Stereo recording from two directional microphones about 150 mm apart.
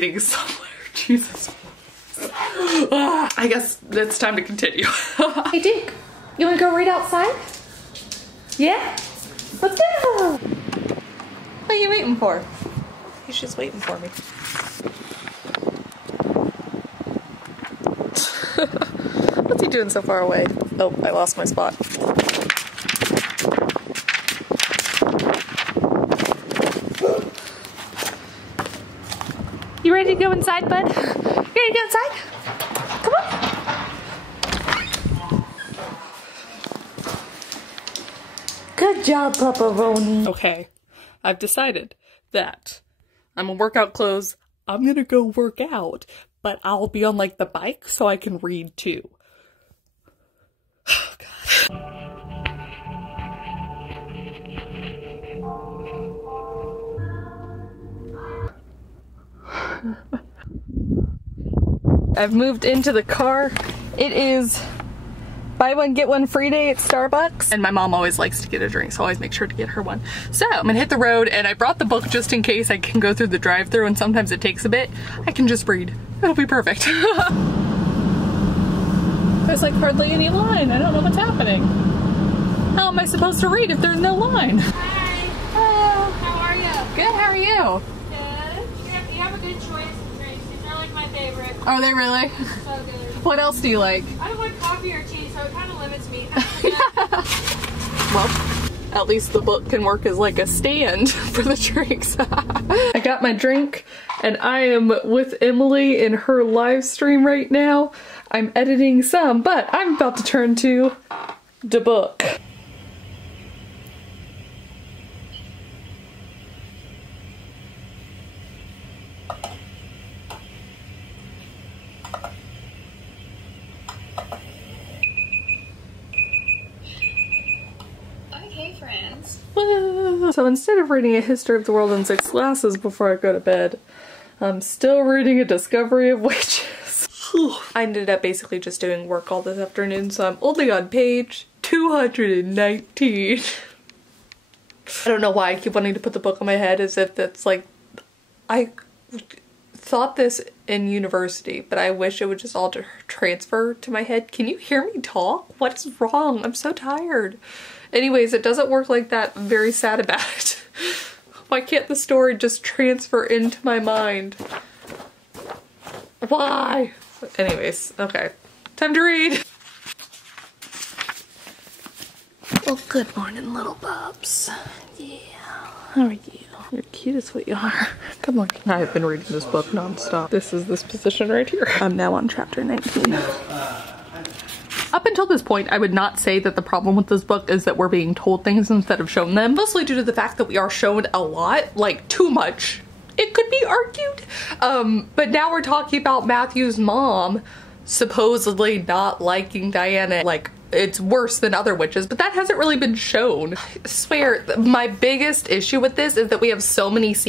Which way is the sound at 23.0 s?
Centre (ahead or behind).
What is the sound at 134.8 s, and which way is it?
Speech, centre (ahead or behind).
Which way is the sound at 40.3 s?
45° left (ahead or behind).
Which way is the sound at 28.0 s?
Centre (ahead or behind).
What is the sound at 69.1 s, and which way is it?
Speech, 5° right (ahead or behind).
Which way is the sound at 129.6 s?
35° left (ahead or behind).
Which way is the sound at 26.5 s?
5° right (ahead or behind).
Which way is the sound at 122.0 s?
10° right (ahead or behind).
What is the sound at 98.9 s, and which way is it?
Speech, 20° right (ahead or behind).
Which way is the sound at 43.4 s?
20° left (ahead or behind).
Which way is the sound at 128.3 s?
10° right (ahead or behind).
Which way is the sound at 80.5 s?
20° left (ahead or behind).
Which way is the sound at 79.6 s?
15° left (ahead or behind).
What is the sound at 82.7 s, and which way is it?
Speech, 20° left (ahead or behind).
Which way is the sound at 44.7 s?
60° left (ahead or behind).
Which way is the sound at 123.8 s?
10° right (ahead or behind).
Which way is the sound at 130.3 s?
Centre (ahead or behind).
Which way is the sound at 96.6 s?
25° right (ahead or behind).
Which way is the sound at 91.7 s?
25° right (ahead or behind).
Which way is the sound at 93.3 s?
25° right (ahead or behind).